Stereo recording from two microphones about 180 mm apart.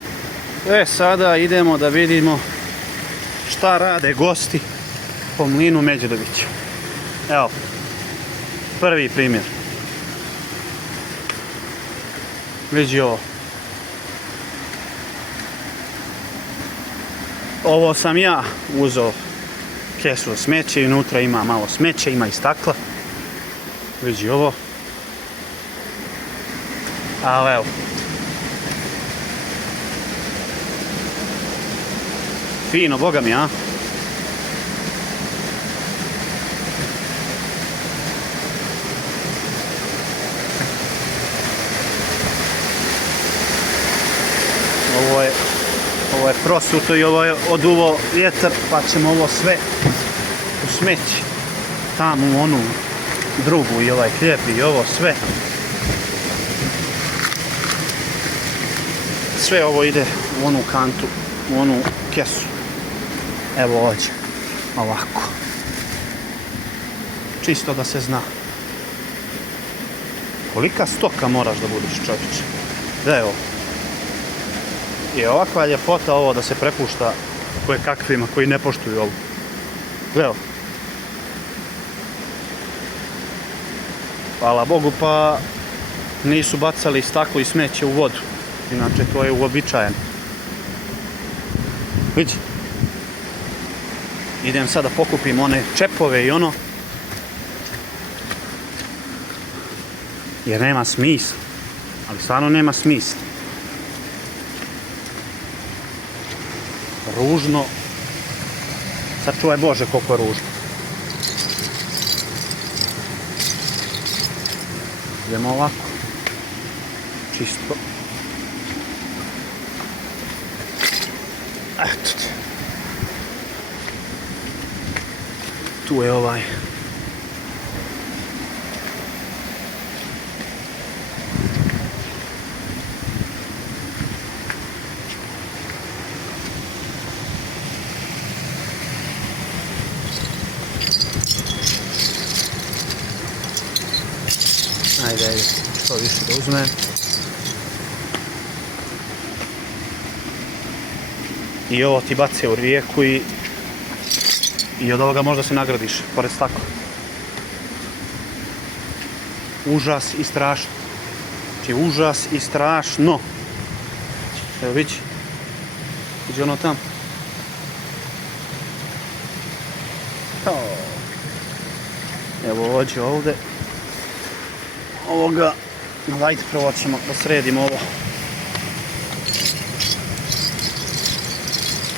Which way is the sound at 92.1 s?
5° right (ahead or behind).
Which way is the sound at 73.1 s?
Centre (ahead or behind).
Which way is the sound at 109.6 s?
20° right (ahead or behind).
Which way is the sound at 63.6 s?
20° right (ahead or behind).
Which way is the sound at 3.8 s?
20° left (ahead or behind).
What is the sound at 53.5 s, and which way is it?
Speech, 15° right (ahead or behind).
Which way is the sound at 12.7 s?
Centre (ahead or behind).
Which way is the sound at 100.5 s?
10° right (ahead or behind).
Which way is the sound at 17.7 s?
5° left (ahead or behind).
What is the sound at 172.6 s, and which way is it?
Speech, centre (ahead or behind).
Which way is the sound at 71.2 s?
Centre (ahead or behind).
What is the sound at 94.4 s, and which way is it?
Speech, 5° right (ahead or behind).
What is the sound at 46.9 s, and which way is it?
Speech, centre (ahead or behind).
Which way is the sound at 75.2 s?
Centre (ahead or behind).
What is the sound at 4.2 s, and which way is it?
Speech, centre (ahead or behind).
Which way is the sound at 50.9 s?
10° right (ahead or behind).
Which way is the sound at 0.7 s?
5° left (ahead or behind).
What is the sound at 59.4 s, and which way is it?
Speech, centre (ahead or behind).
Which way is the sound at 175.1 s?
15° right (ahead or behind).